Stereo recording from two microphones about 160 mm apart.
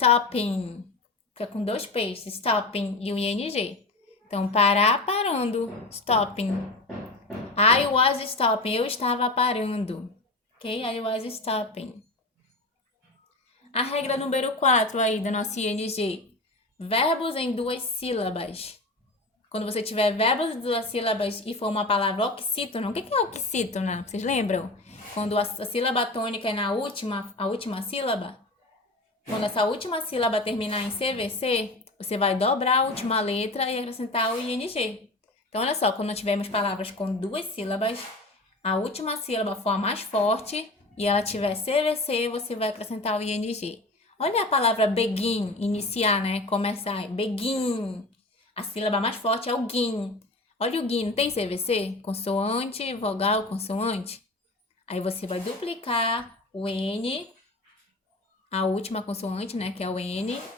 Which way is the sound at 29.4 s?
35° left (ahead or behind).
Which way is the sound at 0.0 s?
40° left (ahead or behind).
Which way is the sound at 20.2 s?
35° left (ahead or behind).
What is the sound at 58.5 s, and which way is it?
A woman's voice, 40° left (ahead or behind).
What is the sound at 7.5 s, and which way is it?
A woman's voice, 40° left (ahead or behind).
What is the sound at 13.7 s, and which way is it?
A woman's voice, 40° left (ahead or behind).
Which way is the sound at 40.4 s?
40° left (ahead or behind).